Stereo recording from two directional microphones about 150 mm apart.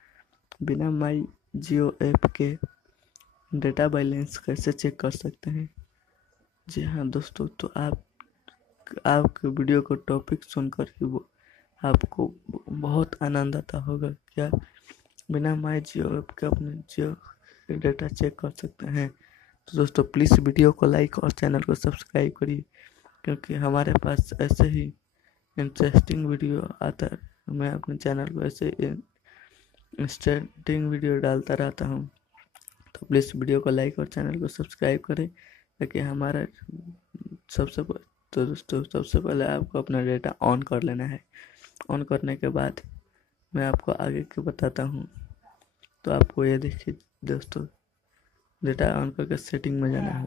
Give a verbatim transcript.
बिना माई जियो ऐप के data balance कैसे चेक कर सकते हैं? जी हाँ दोस्तों, तो आप आपके वीडियो को टॉपिक सुनकर ही वो आपको बहुत आनंद आता होगा। क्या बिना माई जियो ऐप के अपने जियो डेटा चेक कर सकते हैं? तो दोस्तों प्लीज़ वीडियो को लाइक और चैनल को सब्सक्राइब करिए, क्योंकि हमारे पास ऐसे ही इंटरेस्टिंग वीडियो आता है। मैं अपने चैनल पर ऐसे इंटरेस्टिंग वीडियो डालता रहता हूँ। तो प्लीज़ वीडियो को लाइक और चैनल को सब्सक्राइब करें, ताकि हमारा सबसे तो दोस्तों सबसे पहले आपको अपना डेटा ऑन कर लेना है। ऑन करने के बाद मैं आपको आगे के बताता हूँ। तो आपको ये देखिए दोस्तों, डेटा ऑन करके सेटिंग में जाना है।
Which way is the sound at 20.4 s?
40° left (ahead or behind).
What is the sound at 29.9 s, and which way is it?
Speech, 20° left (ahead or behind).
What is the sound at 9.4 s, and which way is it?
Speech, 30° left (ahead or behind).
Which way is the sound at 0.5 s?
25° left (ahead or behind).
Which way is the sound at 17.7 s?
20° left (ahead or behind).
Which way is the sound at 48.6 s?
25° left (ahead or behind).